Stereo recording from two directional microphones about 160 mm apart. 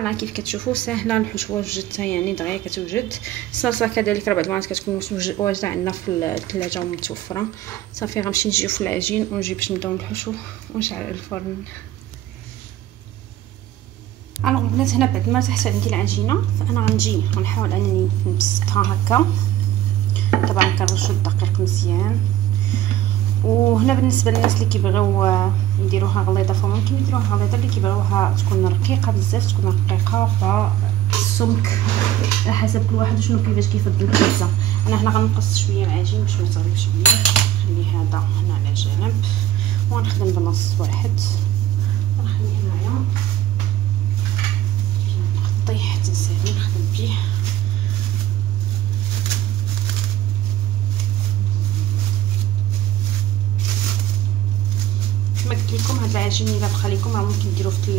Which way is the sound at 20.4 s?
5° left (ahead or behind).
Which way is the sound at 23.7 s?
10° left (ahead or behind).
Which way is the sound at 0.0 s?
5° left (ahead or behind).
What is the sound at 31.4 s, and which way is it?
Speech, 25° left (ahead or behind).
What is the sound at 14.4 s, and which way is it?
A woman's voice, centre (ahead or behind).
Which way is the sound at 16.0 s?
15° left (ahead or behind).